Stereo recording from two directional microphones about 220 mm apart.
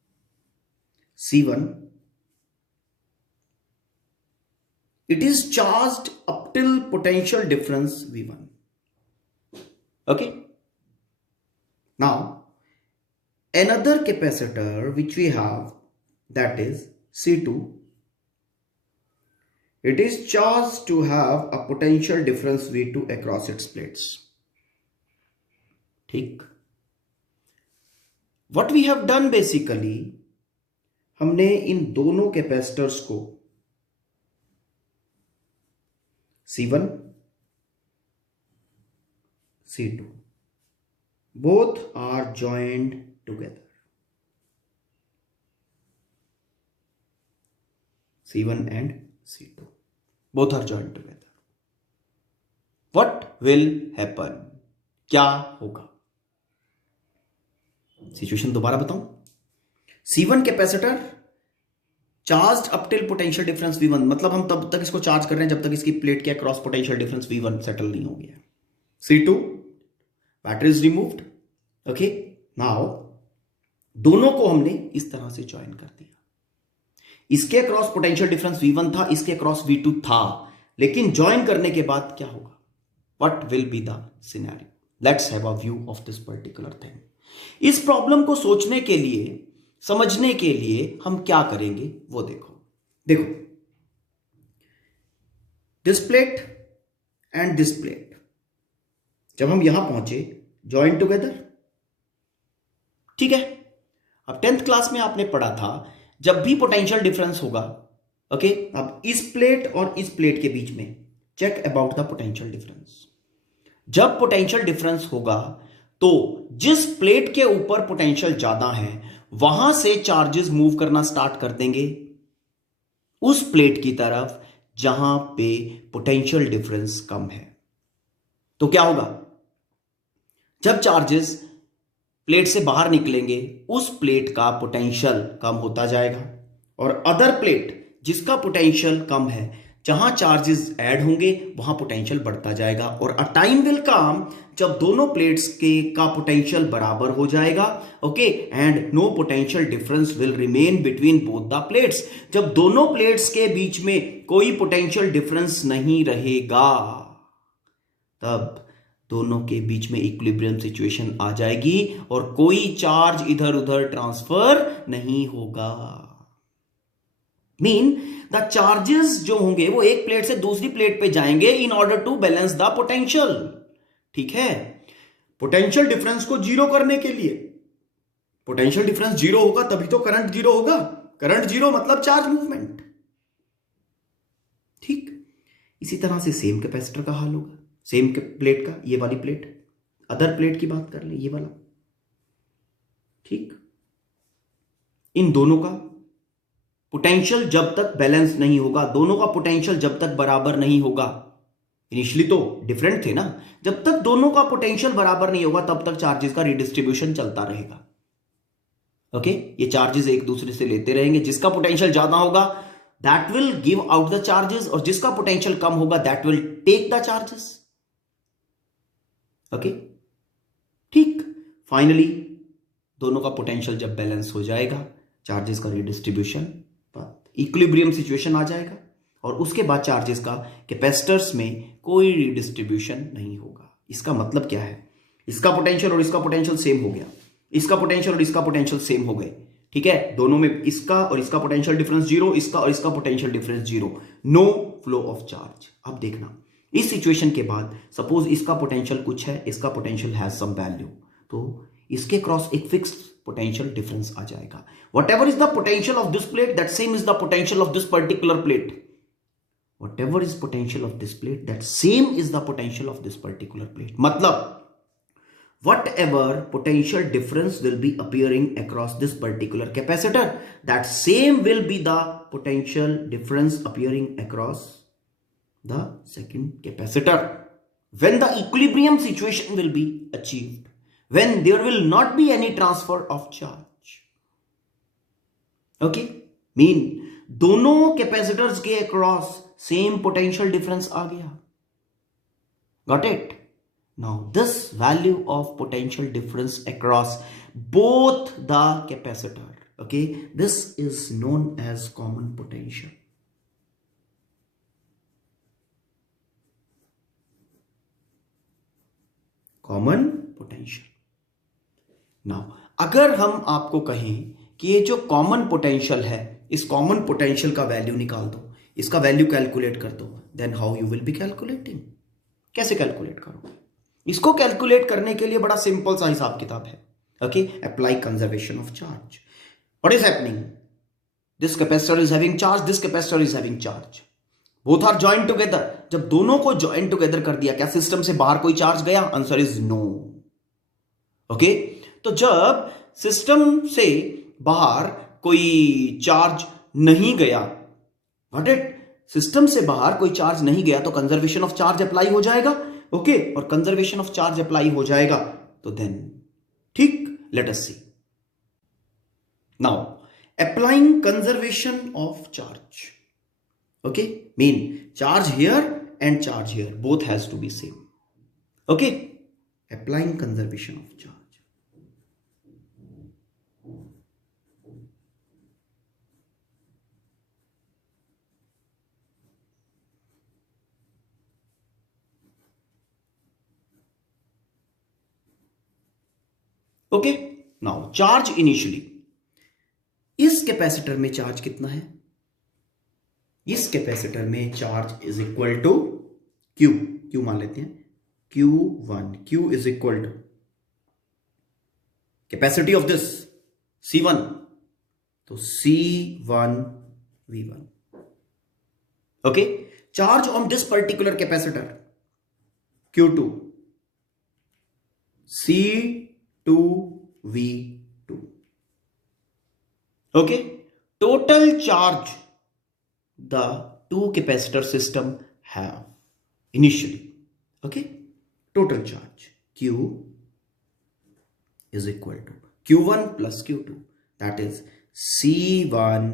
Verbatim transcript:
C one. It is charged up till potential difference V one. Okay. Now, another capacitor which we have, that is C two. It is charged to have a potential difference V two across its plates. ठीक. What we have done basically, हमने इन दोनों capacitors को C one, C two, both are joined together. C one and C two, both are joined together. What will happen? क्या होगा? Situation दोबारा बताऊं. C one capacitor charged up till potential difference V one, मतलब हम तब तक इसको charge कर रहे हैं जब तक इसकी प्लेट के across potential difference V one settle नहीं हो गया. C two, battery is removed. Okay, now दोनों को हमने इस तरह से ज्वाइन कर दिया. इसके across potential difference V one था, इसके अक्रॉस V two था, लेकिन ज्वाइन करने के बाद क्या होगा? What will be the scenario? Let's have a view of this particular thing. इस प्रॉब्लम को सोचने के लिए, समझने के लिए हम क्या करेंगे वो देखो. देखो, this plate and this plate जब हम यहां पहुंचे, जॉइन टुगेदर. ठीक है. अब टेंथ क्लास में आपने पढ़ा था, जब भी पोटेंशियल डिफरेंस होगा, ओके, अब इस प्लेट और इस प्लेट के बीच में check about the potential difference. जब पोटेंशियल डिफरेंस होगा तो जिस प्लेट के ऊपर पोटेंशियल ज्यादा है वहां से चार्जेस मूव करना स्टार्ट कर देंगे उस प्लेट की तरफ जहां पे पोटेंशियल डिफरेंस कम है. तो क्या होगा? जब चार्जेस प्लेट से बाहर निकलेंगे उस प्लेट का पोटेंशियल कम होता जाएगा, और अदर प्लेट जिसका पोटेंशियल कम है, जहां चार्जेस ऐड होंगे वहां पोटेंशियल बढ़ता जाएगा. और अ टाइम विल कम जब दोनों प्लेट्स के का पोटेंशियल बराबर हो जाएगा, okay, and no potential difference will remain between both the plates. जब दोनों प्लेट्स के बीच में कोई पोटेंशियल डिफरेंस नहीं रहेगा, तब दोनों के बीच में इक्विलिब्रियम सिचुएशन आ जाएगी और कोई चार्ज इधर उधर ट्रांसफर नहीं होगा. मीन द चार्जेस जो होंगे वो एक प्लेट से दूसरी प्लेट पे जाएंगे in order to balance the potential. ठीक है. पोटेंशियल डिफरेंस को जीरो करने के लिए, पोटेंशियल डिफरेंस जीरो होगा तभी तो करंट जीरो होगा. करंट जीरो मतलब चार्ज मूवमेंट. ठीक. इसी तरह से सेम कैपेसिटर का हाल होगा. सेम प्लेट का, ये वाली प्लेट, अदर प्लेट की बात कर ले, ये वाला. ठीक. इन दोनों का पोटेंशियल जब तक बैलेंस नहीं होगा, दोनों का पोटेंशियल जब तक बराबर नहीं होगा, इनिशियली तो डिफरेंट थे ना, जब तक दोनों का पोटेंशियल बराबर नहीं होगा तब तक चार्जेस का रिडिस्ट्रीब्यूशन चलता रहेगा. ओके, ये चार्जेस एक दूसरे से लेते रहेंगे. जिसका पोटेंशियल ज्यादा होगा that will give out the charges, और जिसका पोटेंशियल कम होगा that will take the charges. Okay, ठीक। फाइनली दोनों का पोटेंशियल जब बैलेंस हो जाएगा, चार्जेस का रिडिस्ट्रीब्यूशन इक्विलिब्रियम सिचुएशन आ जाएगा और उसके बाद चार्जेस का कैपेसिटर्स में कोई रिडिस्ट्रीब्यूशन नहीं होगा। इसका मतलब क्या है? इसका पोटेंशियल और इसका पोटेंशियल सेम हो गया, इसका पोटेंशियल और इसका पोटेंशियल सेम हो गए, ठीक है। दोनों में इसका और इसका पोटेंशियल डिफरेंस जीरो, इसका और इसका potential difference zero, no flow of charge. अब देखना इस सिचुएशन के बाद सपोज इसका पोटेंशियल कुछ है, इसका पोटेंशियल हैज सम वैल्यू, तो इसके क्रॉस एक फिक्स्ड पोटेंशियल डिफरेंस आ जाएगा। Whatever is the potential of this plate that same is the potential of this particular plate. Whatever is potential of this plate, that same is the potential of this particular plate. मतलब whatever potential difference will be appearing across this particular capacitor, that same will be the potential difference appearing across the second capacitor. When the equilibrium situation will be achieved, when there will not be any transfer of charge. Okay, mean दोनों capacitors के across same potential difference आ गया। Got it? Now this value of potential difference across both the capacitor, okay, this is known as common potential. Common potential. Now अगर हम आपको कहें कि ये जो कॉमन पोटेंशियल है, इस कॉमन पोटेंशियल का वैल्यू निकाल दो, इसका वैल्यू कैलकुलेट कर दो, then how you will be calculating? कैसे कैलकुलेट करोगे? इसको कैलकुलेट करने के लिए बड़ा सिंपल सा हिसाब किताब है। Okay, apply conservation of charge. What is happening? This capacitor is having charge, this capacitor is having charge, both are joined together. जब दोनों को जॉइंट टुगेदर कर दिया, क्या सिस्टम से बाहर कोई चार्ज गया? Answer is no. ओके, तो जब सिस्टम से बाहर कोई चार्ज नहीं गया, व्हाट इट, सिस्टम से बाहर कोई चार्ज नहीं गया, तो कंजर्वेशन ऑफ चार्ज अप्लाई हो जाएगा। ओके, और कंजर्वेशन ऑफ चार्ज अप्लाई हो जाएगा तो देन ठीक, let us C now applying conservation of charge. Okay, mean charge here and charge here both has to be same. Okay, applying conservation of charge. Okay, now charge initially, इस capacitor में charge कितना है? इस capacitor में charge is equal to Q, Q मान लेते हैं, Q one, Q is equal to capacity of this C one, तो सी one we one. Okay, charge on this particular capacitor Q to, C to we to. Okay, total charge the two capacitor system have initially. Okay, total charge Q is equal to Q one plus Q two, that is C one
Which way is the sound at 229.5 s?
35° left (ahead or behind).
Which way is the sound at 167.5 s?
35° left (ahead or behind).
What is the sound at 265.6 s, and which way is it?
Speech, 40° left (ahead or behind).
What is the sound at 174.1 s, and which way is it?
Speech, 35° left (ahead or behind).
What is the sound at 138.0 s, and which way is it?
Speech, 30° left (ahead or behind).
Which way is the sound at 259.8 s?
30° left (ahead or behind).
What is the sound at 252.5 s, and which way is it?
Speech, 30° left (ahead or behind).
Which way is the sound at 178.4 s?
35° left (ahead or behind).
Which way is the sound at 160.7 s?
30° left (ahead or behind).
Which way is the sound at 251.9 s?
30° left (ahead or behind).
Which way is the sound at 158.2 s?
35° left (ahead or behind).